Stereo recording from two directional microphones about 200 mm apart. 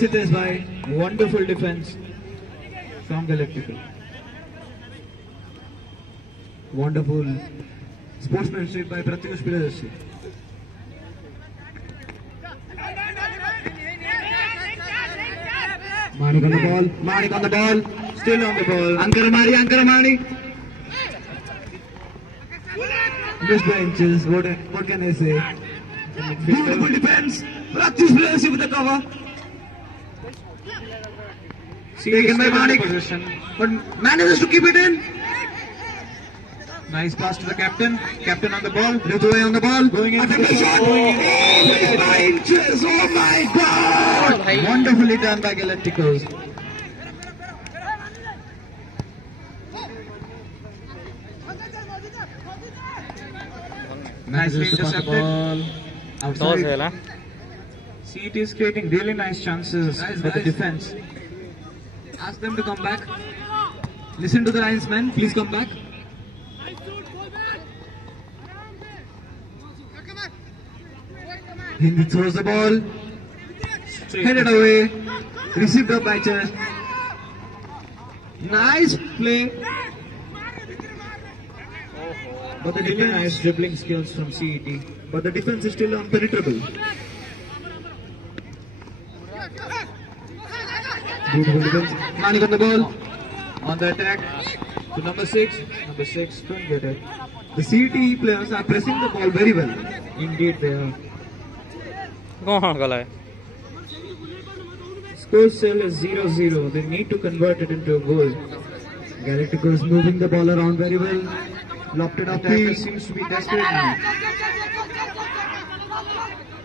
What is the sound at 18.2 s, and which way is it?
Speech, centre (ahead or behind).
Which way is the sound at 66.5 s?
60° right (ahead or behind).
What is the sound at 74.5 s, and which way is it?
A man's voice, 5° right (ahead or behind).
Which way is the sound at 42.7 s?
45° left (ahead or behind).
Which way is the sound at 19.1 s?
40° left (ahead or behind).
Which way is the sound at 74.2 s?
5° left (ahead or behind).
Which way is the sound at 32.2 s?
5° left (ahead or behind).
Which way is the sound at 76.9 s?
20° left (ahead or behind).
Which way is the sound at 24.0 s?
10° right (ahead or behind).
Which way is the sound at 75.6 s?
5° right (ahead or behind).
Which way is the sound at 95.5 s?
60° left (ahead or behind).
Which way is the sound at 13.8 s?
10° left (ahead or behind).